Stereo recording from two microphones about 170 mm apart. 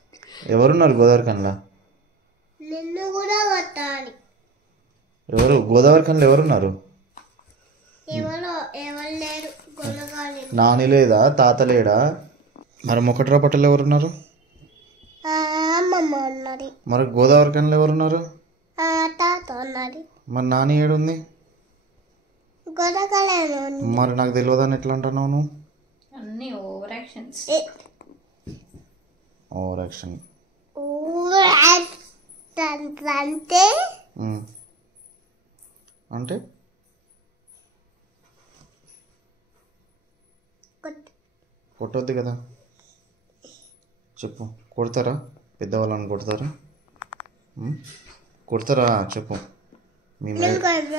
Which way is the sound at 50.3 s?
15° right (ahead or behind).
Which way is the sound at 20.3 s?
60° right (ahead or behind).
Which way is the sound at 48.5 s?
55° right (ahead or behind).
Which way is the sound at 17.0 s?
70° right (ahead or behind).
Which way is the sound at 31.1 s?
25° right (ahead or behind).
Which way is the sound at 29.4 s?
55° right (ahead or behind).